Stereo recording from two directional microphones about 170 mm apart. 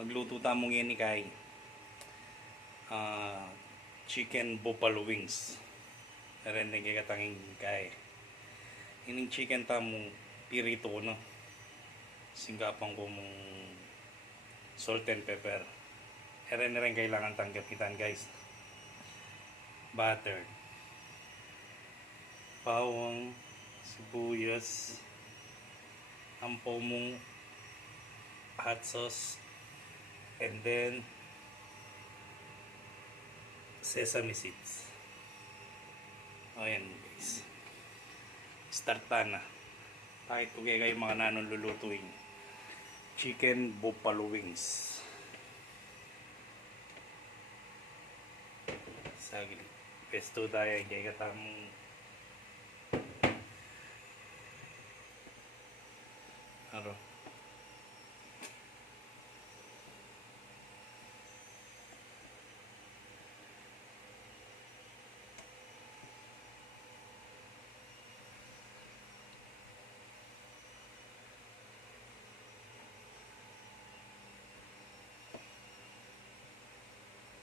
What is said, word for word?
Magluto tamo ngayon ni kay uh, chicken buffalo wings. Narin na katanging kay. Ining chicken tamo pirito no. Singgapang ko mong salt and pepper. Narin na rin kailangan tanggapitan guys. Butter. Bawang, sibuyas, ampaw mong hot sauce. And then sesame seeds. Ayan guys. Start na. Kahit ko kayo kayo mga nanon lulutuin. Chicken buffalo wings. Saglit. Pesto tayo. Kaya katamong Aro.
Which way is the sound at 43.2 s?
20° left (ahead or behind).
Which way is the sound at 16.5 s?
Centre (ahead or behind).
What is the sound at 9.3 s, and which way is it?
A man's voice, 5° left (ahead or behind).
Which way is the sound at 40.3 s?
15° left (ahead or behind).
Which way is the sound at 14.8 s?
5° left (ahead or behind).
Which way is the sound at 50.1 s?
10° left (ahead or behind).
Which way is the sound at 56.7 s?
5° right (ahead or behind).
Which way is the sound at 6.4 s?
5° left (ahead or behind).